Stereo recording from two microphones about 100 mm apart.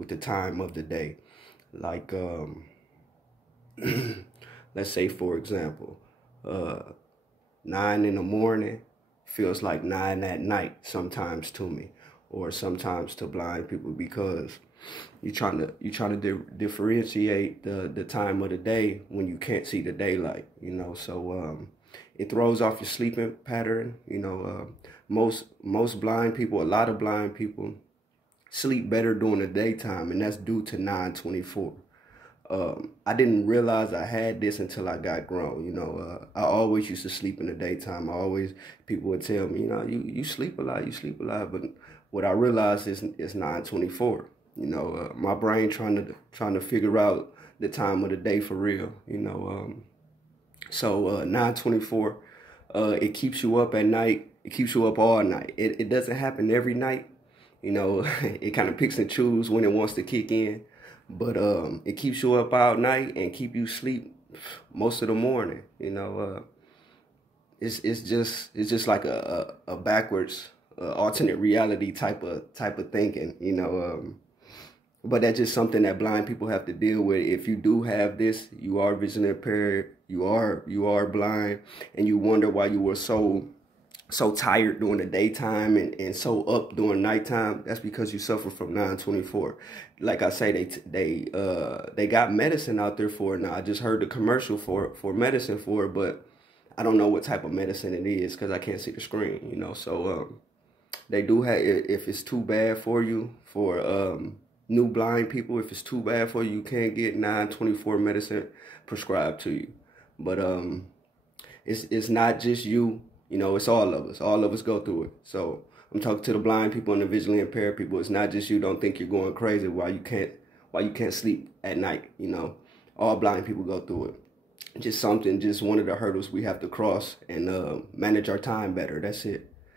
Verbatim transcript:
with the time of the day. Like, um, let's say, for example, uh, nine in the morning feels like nine at night sometimes to me, or sometimes to blind people, because you're trying to you trying to di differentiate the the time of the day when you can't see the daylight, you know. So um, it throws off your sleeping pattern, you know. Uh, most most blind people, a lot of blind people, sleep better during the daytime, and that's due to nine twenty-four. Um, I didn't realize I had this until I got grown. You know, uh, I always used to sleep in the daytime. I always, people would tell me, you know, you, you sleep a lot, you sleep a lot. But what I realized is it's nine twenty-four. You know, uh, my brain trying to trying to figure out the time of the day for real. You know, um, so uh, nine twenty-four, uh, it keeps you up at night. It keeps you up all night. It it doesn't happen every night. You know, it kind of picks and chooses when it wants to kick in. But um, it keeps you up all night and keep you sleep most of the morning. You know, uh, it's it's just it's just like a a, a backwards uh, alternate reality type of type of thinking. You know, um, but that's just something that blind people have to deal with. If you do have this, you are vision impaired, you are you are blind, and you wonder why you were so so tired during the daytime and, and so up during nighttime, that's because you suffer from nine twenty-four. Like I say, they they uh they got medicine out there for it now. I just heard the commercial for for medicine for it, but I don't know what type of medicine it is because I can't see the screen, you know. So um they do have, if it's too bad for you, for um new blind people, if it's too bad for you, you can't get nine twenty-four medicine prescribed to you. But um it's it's not just you. You know, it's all of us. All of us go through it. So I'm talking to the blind people and the visually impaired people. It's not just you. Don't think you're going crazy while you can't while you can't sleep at night. You know, all blind people go through it. Just something, just one of the hurdles we have to cross and uh, manage our time better. That's it.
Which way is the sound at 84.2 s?
35° left (ahead or behind).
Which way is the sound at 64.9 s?
55° left (ahead or behind).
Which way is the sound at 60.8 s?
40° left (ahead or behind).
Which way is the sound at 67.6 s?
45° left (ahead or behind).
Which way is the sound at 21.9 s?
45° left (ahead or behind).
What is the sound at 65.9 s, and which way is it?
Speech, 35° left (ahead or behind).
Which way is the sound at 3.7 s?
65° left (ahead or behind).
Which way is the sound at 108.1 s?
50° left (ahead or behind).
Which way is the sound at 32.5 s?
40° left (ahead or behind).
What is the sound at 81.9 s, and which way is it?
Speech, 45° left (ahead or behind).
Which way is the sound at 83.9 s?
45° left (ahead or behind).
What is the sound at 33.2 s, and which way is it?
Speech, 55° left (ahead or behind).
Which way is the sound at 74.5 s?
45° left (ahead or behind).